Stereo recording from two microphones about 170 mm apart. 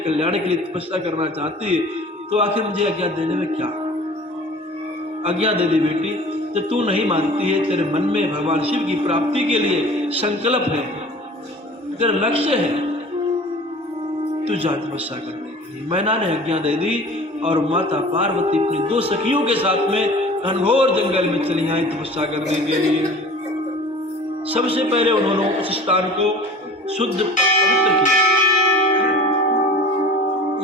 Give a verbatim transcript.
कल्याण के लिए तपस्या करना चाहती तो आखिर मुझे आज्ञा देने में क्या? आज्ञा दे दी बेटी, जब तू नहीं मानती है, तेरे मन में भगवान शिव की प्राप्ति के लिए संकल्प है, तेरा लक्ष्य है, तू जा तपस्या करने के लिए। मैना ने आज्ञा दे दी और माता पार्वती अपनी दो सखियों के साथ में घनघोर जंगल में चली आई तपस्या करने के लिए। सबसे पहले उन्होंने उस स्थान को शुद्ध पवित्र किया।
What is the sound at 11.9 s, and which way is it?
A man's voice, 35° right (ahead or behind).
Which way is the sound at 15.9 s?
35° right (ahead or behind).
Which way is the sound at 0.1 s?
35° right (ahead or behind).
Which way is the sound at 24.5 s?
35° right (ahead or behind).